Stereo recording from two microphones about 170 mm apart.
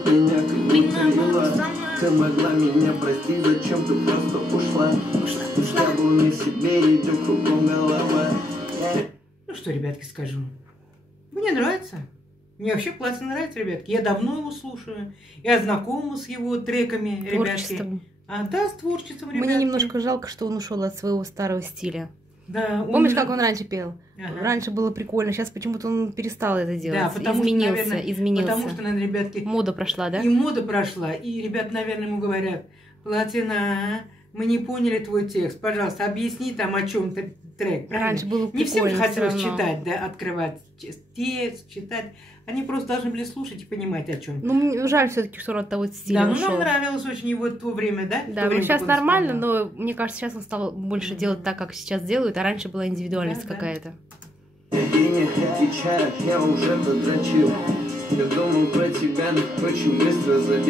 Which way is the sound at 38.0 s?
20° right (ahead or behind).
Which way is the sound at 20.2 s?
20° right (ahead or behind).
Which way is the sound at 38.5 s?
Centre (ahead or behind).